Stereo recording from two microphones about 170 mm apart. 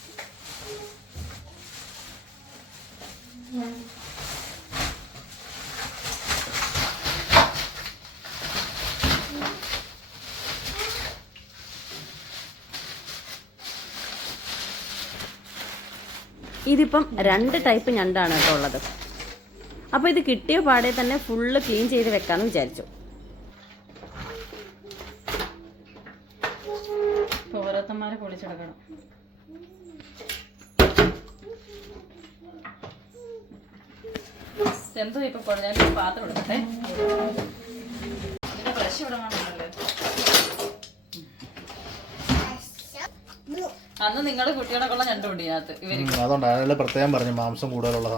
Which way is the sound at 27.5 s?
60° right (ahead or behind).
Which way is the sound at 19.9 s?
10° left (ahead or behind).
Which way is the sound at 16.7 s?
10° left (ahead or behind).